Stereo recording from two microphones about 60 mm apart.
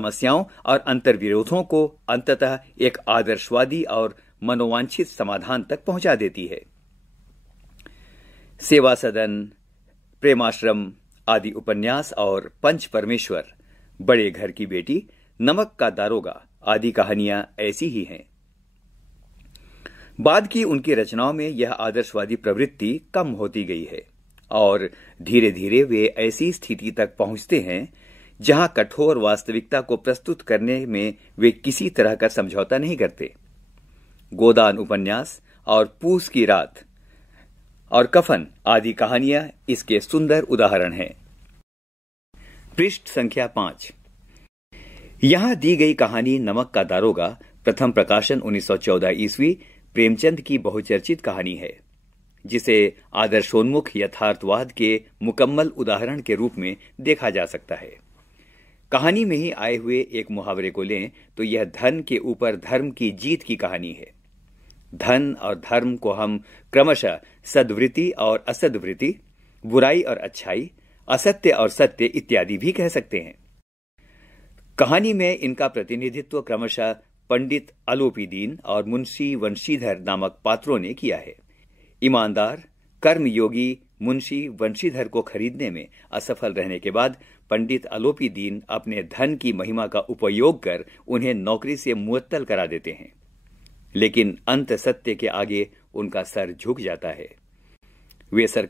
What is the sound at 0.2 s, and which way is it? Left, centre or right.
Speech, left.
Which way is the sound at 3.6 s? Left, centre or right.
Left.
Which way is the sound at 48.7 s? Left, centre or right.
Left.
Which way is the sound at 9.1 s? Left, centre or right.
Left.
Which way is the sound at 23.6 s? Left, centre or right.
Left.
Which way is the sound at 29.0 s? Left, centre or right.
Left.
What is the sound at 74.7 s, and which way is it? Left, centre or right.
Speech, left.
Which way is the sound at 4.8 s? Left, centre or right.
Left.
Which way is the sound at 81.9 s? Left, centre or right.
Left.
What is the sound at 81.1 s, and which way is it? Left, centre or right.
Speech, left.